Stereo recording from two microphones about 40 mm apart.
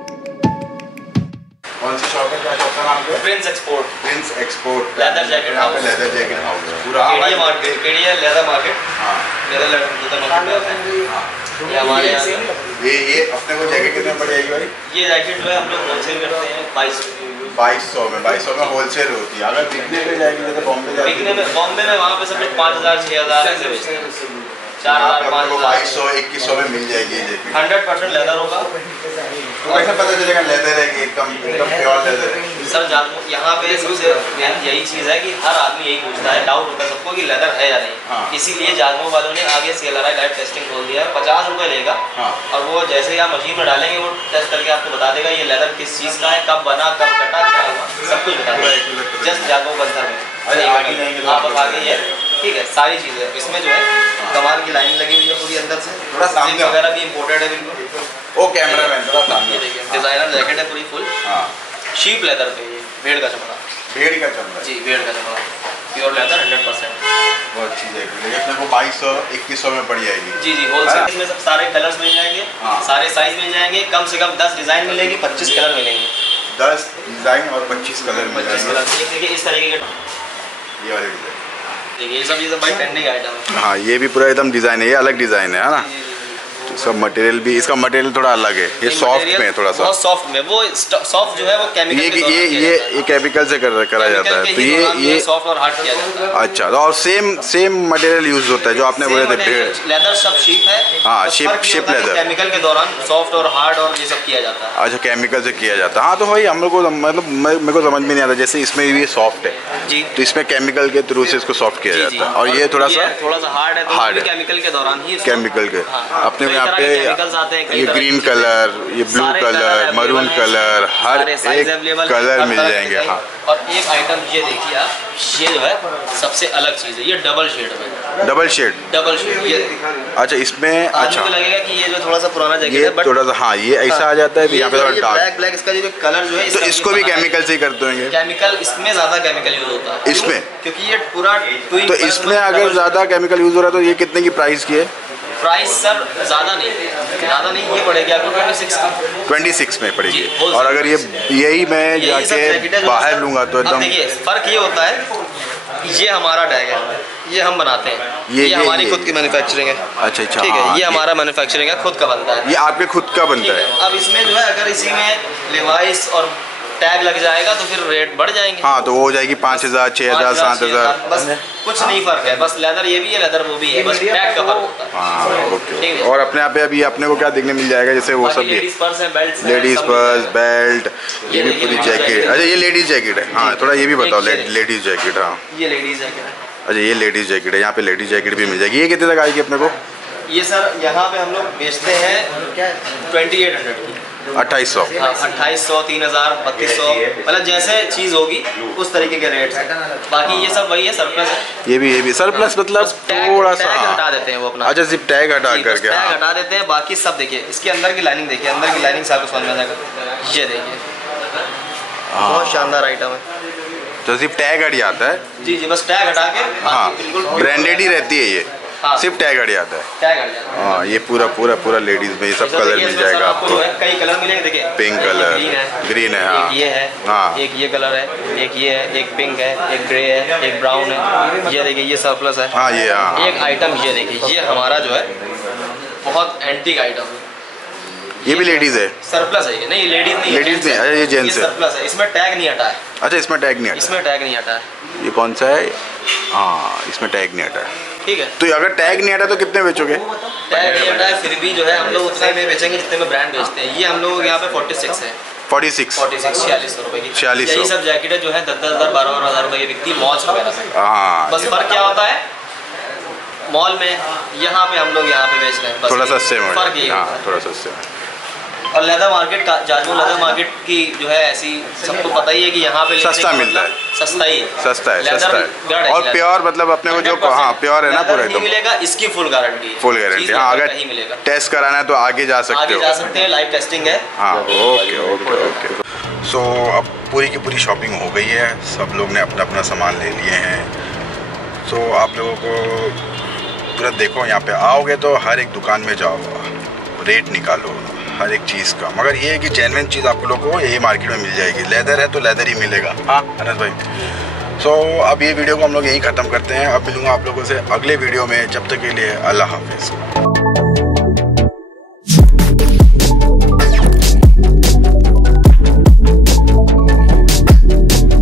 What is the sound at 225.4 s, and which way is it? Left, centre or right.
Speech, left.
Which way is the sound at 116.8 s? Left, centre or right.
Centre.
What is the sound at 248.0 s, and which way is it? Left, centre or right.
Speech, centre.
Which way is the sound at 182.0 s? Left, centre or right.
Centre.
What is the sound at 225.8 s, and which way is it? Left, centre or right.
A man's voice, centre.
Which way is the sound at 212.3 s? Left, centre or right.
Left.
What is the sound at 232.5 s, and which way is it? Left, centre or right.
A man's voice, centre.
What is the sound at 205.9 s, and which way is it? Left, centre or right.
A man's voice, left.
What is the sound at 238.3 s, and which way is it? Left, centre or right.
A man's voice, centre.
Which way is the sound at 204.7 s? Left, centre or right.
Centre.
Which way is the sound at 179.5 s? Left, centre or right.
Centre.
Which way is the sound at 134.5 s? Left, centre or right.
Left.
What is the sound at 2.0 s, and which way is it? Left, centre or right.
Speech, centre.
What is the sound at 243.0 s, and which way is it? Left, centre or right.
Speech, centre.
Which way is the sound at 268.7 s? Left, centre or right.
Centre.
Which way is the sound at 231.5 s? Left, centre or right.
Left.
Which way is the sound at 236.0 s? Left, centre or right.
Centre.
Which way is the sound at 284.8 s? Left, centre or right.
Centre.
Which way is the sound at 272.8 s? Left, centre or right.
Centre.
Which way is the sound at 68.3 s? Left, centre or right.
Centre.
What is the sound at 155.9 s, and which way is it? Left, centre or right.
A man's voice, centre.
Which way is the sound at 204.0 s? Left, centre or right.
Left.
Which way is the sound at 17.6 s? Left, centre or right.
Centre.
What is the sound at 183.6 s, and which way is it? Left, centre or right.
A man's voice, centre.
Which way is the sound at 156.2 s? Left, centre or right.
Centre.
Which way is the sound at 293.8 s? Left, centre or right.
Centre.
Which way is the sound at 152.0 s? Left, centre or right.
Centre.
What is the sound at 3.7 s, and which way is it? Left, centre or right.
Speech, centre.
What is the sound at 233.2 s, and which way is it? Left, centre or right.
Speech, centre.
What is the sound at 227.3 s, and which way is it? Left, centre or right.
A man's voice, left.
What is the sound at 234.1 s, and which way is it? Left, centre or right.
A man's voice, left.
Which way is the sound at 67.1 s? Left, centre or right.
Left.